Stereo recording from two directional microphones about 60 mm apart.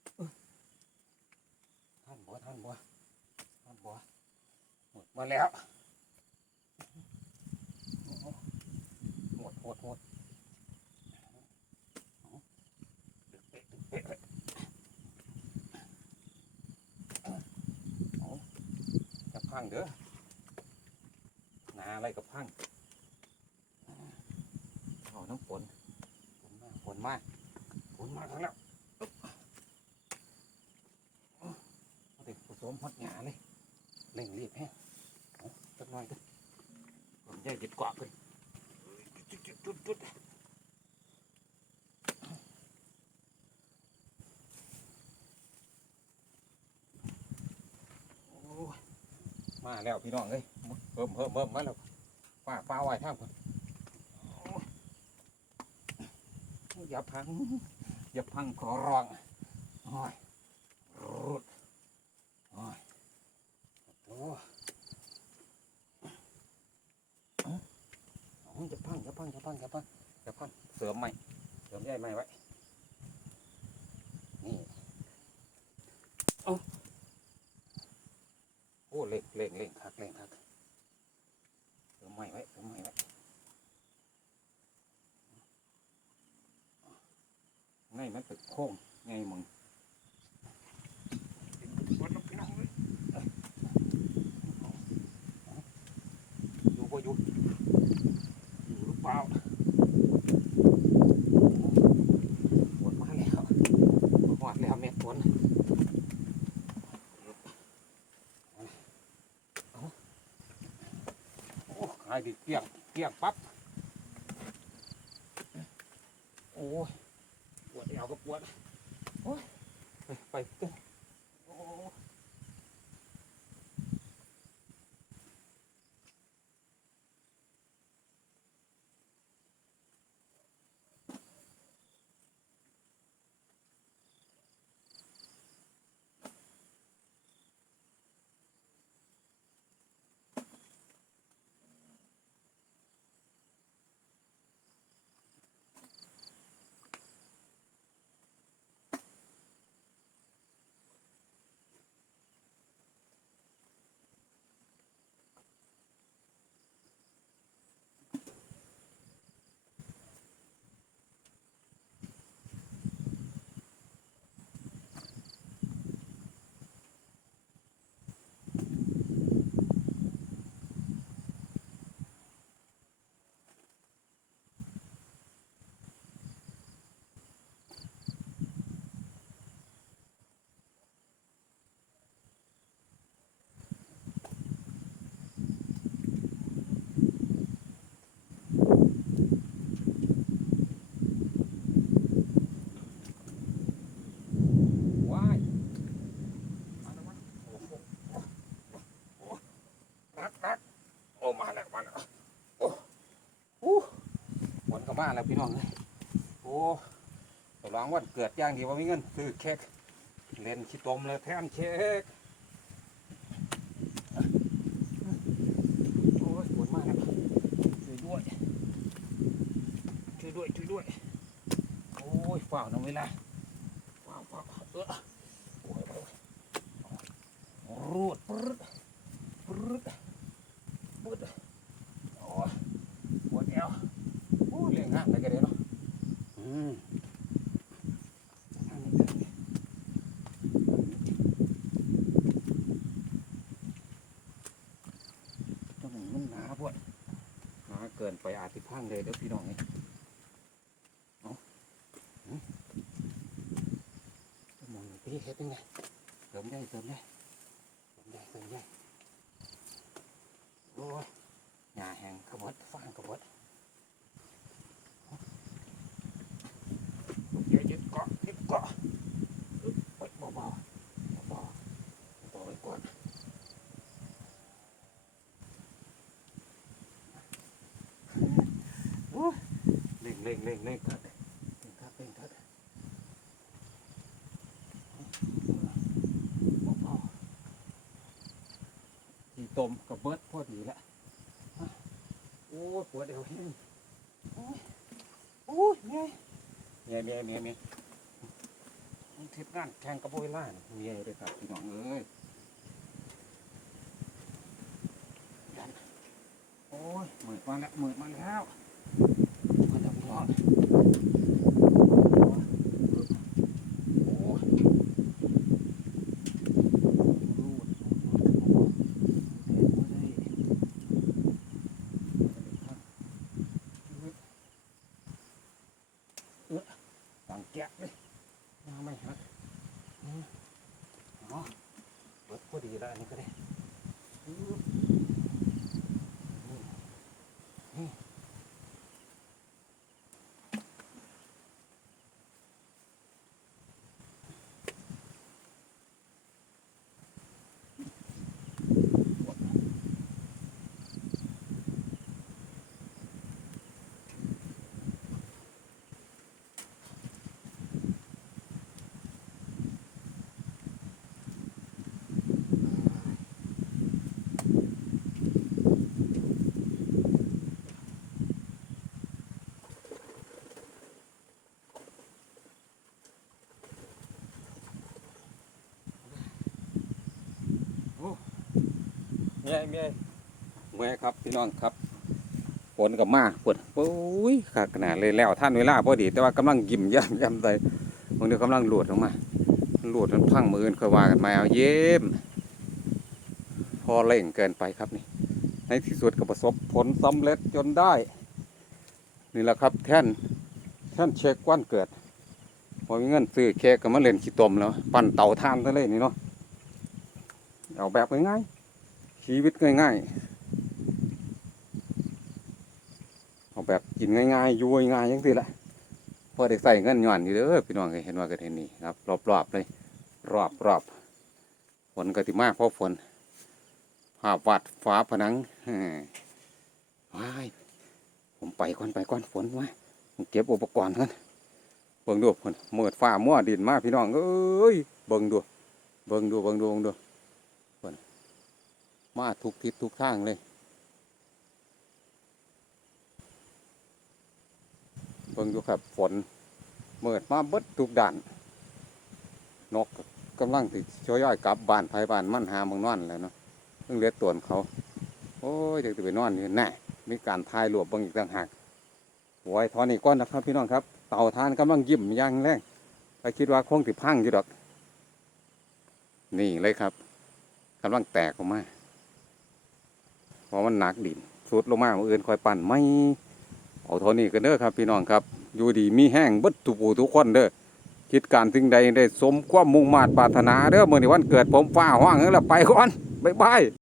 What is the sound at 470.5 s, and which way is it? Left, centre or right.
Speech, centre.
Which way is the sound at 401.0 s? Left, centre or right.
Left.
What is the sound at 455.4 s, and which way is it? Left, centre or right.
Speech, left.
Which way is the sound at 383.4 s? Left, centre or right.
Centre.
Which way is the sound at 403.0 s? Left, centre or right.
Left.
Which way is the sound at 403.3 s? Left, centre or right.
Centre.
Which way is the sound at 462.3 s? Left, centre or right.
Left.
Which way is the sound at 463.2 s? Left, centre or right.
Left.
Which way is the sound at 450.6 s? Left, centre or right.
Left.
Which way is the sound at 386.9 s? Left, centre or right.
Left.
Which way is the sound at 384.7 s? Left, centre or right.
Right.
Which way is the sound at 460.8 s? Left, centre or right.
Left.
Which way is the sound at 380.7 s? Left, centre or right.
Right.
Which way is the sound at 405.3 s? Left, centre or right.
Left.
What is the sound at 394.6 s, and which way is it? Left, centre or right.
Speech, centre.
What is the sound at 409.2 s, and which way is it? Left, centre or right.
Speech, left.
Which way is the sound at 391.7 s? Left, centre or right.
Centre.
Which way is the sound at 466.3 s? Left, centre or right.
Centre.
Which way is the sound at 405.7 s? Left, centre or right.
Left.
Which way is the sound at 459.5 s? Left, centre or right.
Left.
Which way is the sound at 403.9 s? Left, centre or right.
Centre.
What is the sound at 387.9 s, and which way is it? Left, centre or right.
Speech, left.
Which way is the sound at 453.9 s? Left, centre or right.
Left.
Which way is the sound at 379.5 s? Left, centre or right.
Right.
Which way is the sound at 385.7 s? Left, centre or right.
Centre.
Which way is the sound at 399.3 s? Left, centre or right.
Left.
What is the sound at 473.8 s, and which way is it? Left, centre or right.
Speech, left.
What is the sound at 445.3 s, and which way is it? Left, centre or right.
Speech, left.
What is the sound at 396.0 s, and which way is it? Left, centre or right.
Speech, left.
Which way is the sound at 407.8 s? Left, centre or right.
Left.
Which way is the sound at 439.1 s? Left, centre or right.
Left.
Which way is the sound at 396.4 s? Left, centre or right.
Left.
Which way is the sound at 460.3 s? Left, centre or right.
Left.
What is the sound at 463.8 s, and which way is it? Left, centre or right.
Speech, left.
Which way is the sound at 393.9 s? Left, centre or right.
Centre.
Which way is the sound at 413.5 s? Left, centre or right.
Left.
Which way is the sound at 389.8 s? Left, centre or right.
Centre.